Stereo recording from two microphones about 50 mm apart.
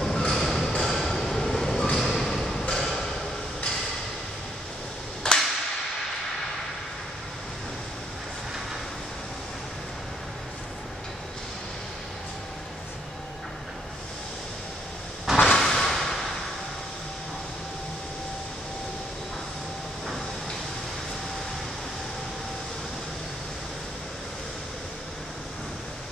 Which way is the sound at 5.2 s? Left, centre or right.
Centre.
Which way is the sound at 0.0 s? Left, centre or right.
Centre.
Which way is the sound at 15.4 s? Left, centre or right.
Centre.